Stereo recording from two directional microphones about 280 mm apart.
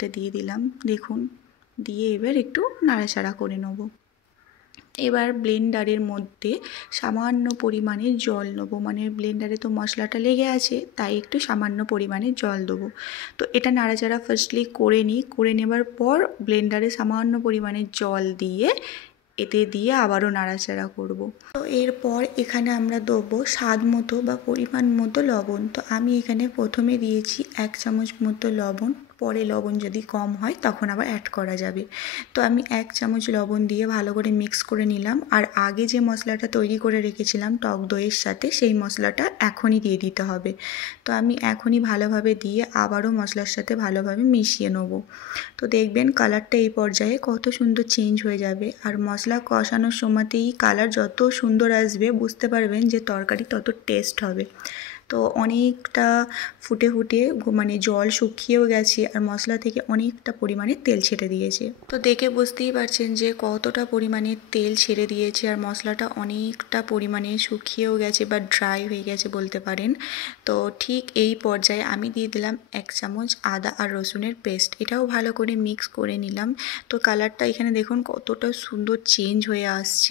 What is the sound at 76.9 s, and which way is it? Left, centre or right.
Speech, left.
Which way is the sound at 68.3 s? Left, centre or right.
Left.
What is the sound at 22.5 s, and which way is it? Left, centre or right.
Speech, left.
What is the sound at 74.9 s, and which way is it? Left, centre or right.
Speech, left.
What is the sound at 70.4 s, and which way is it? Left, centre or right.
Speech, left.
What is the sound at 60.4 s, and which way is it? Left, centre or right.
Speech, left.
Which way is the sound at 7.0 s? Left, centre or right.
Left.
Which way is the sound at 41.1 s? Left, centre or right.
Left.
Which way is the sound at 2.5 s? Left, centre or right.
Left.